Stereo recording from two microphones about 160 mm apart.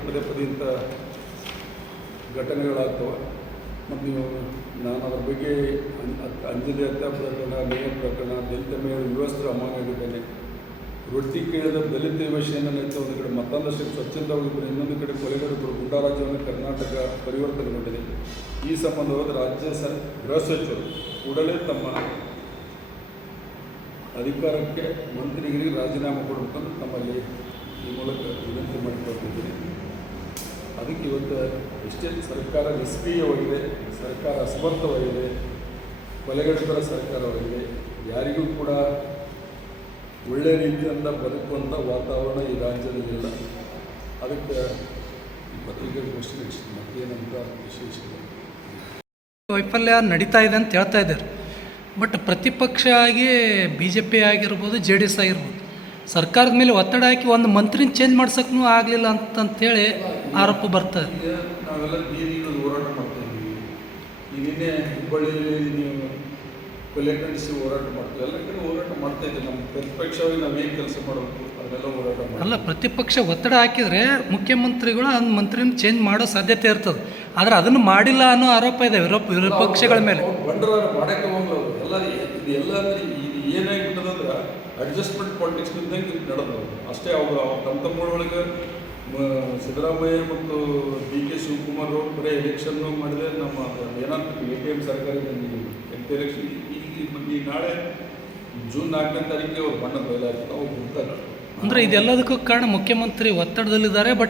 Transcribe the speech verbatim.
ಪದೇ ಪದೇ ಇಂಥ ಘಟನೆಗಳಾಗ್ತವೆ. ಮತ್ತು ನೀವು ನಾನು ಅದ್ರ ಬಗ್ಗೆ ಅಂಜಲಿ ಹತ್ಯೆ ಪ್ರಕರಣ, ಮೇಯರ್ ಪ್ರಕರಣ, ದಲಿತ ಮೇಯರ್ ವ್ಯವಸ್ಥೆ ಅಮಾನ್ಯವಾಗಿದ್ದೇನೆ. ರೊಟ್ಟಿ ಕೇಳಿದ ದಲಿತ ವಿಷಯನೈತೆ ಒಂದು ಕಡೆ, ಮತ್ತೊಂದಷ್ಟು ಸ್ವಚ್ಛಂದವಾಗಿದ್ದರೆ ಇನ್ನೊಂದು ಕಡೆ ಕೊಲೆಗಾರರು ಗುಂಡಾರಾಜ್ಯವನ್ನು ಕರ್ನಾಟಕ ಪರಿವರ್ತನೆಗೊಂಡಿದೆ. ಈ ಸಂಬಂಧವಾದ ರಾಜ್ಯ ಸ ಗೃಹ ಸಚಿವರು ಕೂಡಲೇ ತಮ್ಮ ಅಧಿಕಾರಕ್ಕೆ ಮಂತ್ರಿಗಳಿಗೆ ರಾಜೀನಾಮೆ ಕೊಡಬೇಕಂತ ತಮ್ಮಲ್ಲಿ ಈ ಮೂಲಕ ವಿನಂತಿ ಮಾಡಿಕೊಳ್ತಿದ್ದೀನಿ. ಅದಕ್ಕೆ ಇವತ್ತು ಎಷ್ಟೇ ಸರ್ಕಾರ ನಿಷ್ಕ್ರಿಯವಾಗಿದೆ, ಸರ್ಕಾರ ಅಸಮರ್ಥವಾಗಿದೆ, ಕೊಲೆಗಡಕರ ಸರ್ಕಾರವಾಗಿದೆ, ಯಾರಿಗೂ ಕೂಡ ಒಳ್ಳೆಯ ರೀತಿಯಿಂದ ಬದುಕುವಂಥ ವಾತಾವರಣ ಈ ರಾಜ್ಯದಲ್ಲಿಲ್ಲ. ಅದಕ್ಕೆ ಪತ್ರಿಕೆ ಘೋಷಣೆ ಮತ್ತೇನಂತ ವಿಶೇಷ ವೈಫಲ್ಯ ನಡೀತಾ ಇದೆ ಅಂತ ಹೇಳ್ತಾ ಇದ್ದಾರೆ. ಬಟ್ ಪ್ರತಿಪಕ್ಷ ಆಗಿ ಬಿ ಜೆ ಪಿ ಆಗಿರ್ಬೋದು, ಜೆ ಡಿ ಎಸ್ ಆಗಿರ್ಬೋದು, ಸರ್ಕಾರದ ಮೇಲೆ ಒತ್ತಡ ಹಾಕಿ ಒಂದು ಮಂತ್ರಿನ ಚೇಂಜ್ ಮಾಡ್ಸೋಕ್ಕೂ ಆಗಲಿಲ್ಲ ಅಂತಂತೇಳಿ ಆರೋಪ ಬರ್ತದೆ. ನಾವೆಲ್ಲ ಬೀದಿಗಳು ಹೋರಾಟ ಮಾಡ್ತಾ ಇದ್ದೀವಿ. ಈಗ ನಿನ್ನೆ ಹುಬ್ಬಳ್ಳಿಯಲ್ಲಿ ನೀವು ಕೊಲೆ ಖಂಡಿಸಿ ಹೋರಾಟ ಮಾಡ್ತೀವಿ, ಎಲ್ಲ ಕಡೆ ಹೋರಾಟ ಮಾಡ್ತಾ ಇದ್ದೀವಿ. ನಮ್ಮ ಪ್ರತಿಪಕ್ಷವಾಗಿ ನಾವೇನು ಕೆಲಸ ಮಾಡಬೇಕು ಅದನ್ನೆಲ್ಲ ಹೋರಾಟ ಮಾಡಿ. ಅಲ್ಲ, ಪ್ರತಿಪಕ್ಷ ಒತ್ತಡ ಹಾಕಿದರೆ ಮುಖ್ಯಮಂತ್ರಿಗಳು ಆ ಮಂತ್ರಿನ ಚೇಂಜ್ ಮಾಡೋ ಸಾಧ್ಯತೆ ಇರ್ತದೆ. ಆದರೆ ಅದನ್ನು ಮಾಡಿಲ್ಲ ಅನ್ನೋ ಆರೋಪ ಇದೆ ವಿಪಕ್ಷಗಳ ಮೇಲೆ. ಬಂಡವಾಳ ಮಾಡೋಕ್ಕೆ ಹೋಗಲ್ಲ ಎಲ್ಲ. ಇದು ಎಲ್ಲ ಇದು ಏನಾಗಿಬಿಟ್ಟದಂದ್ರೆ ಅಡ್ಜಸ್ಟ್ಮೆಂಟ್ ಪಾಲಿಟಿಕ್ಸ್ ಇದ್ದಂಗೆ ನಡೆದವು ಅಷ್ಟೇ. ಅವಾಗ ತಮ್ಮ ತಮ್ಮೊಳಗೆ ಸಿದ್ದರಾಮಯ್ಯ ಮತ್ತು ಡಿ ಕೆ ಶಿವಕುಮಾರ್ ಅವರು ಬರೀ ಎಲೆಕ್ಷನ್ನು ಮಾಡಿದ್ರೆ ನಮ್ಮ ಏನಾಗ್ತದೆ ಎ ಟಿ ಎಮ್ ಸರ್ಕಾರ ಎಂ ಪಿ ಎಲೆಕ್ಷನ್ ಈಗ ಈ ನಾಳೆ ಜೂನ್ ನಾಲ್ಕನೇ ತಾರೀಕಿಗೆ ಅವ್ರು ಬಣ್ಣ ಬಯಲಾಗ್ತದೆ, ಅವ್ರು ಬಿಡ್ತಾರೆ. ಅಂದರೆ ಇದೆಲ್ಲದಕ್ಕೂ ಕಾರಣ ಮುಖ್ಯಮಂತ್ರಿ ಒತ್ತಡದಲ್ಲಿದ್ದಾರೆ. ಬಟ್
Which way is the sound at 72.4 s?
20° left (ahead or behind).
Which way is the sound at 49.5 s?
20° left (ahead or behind).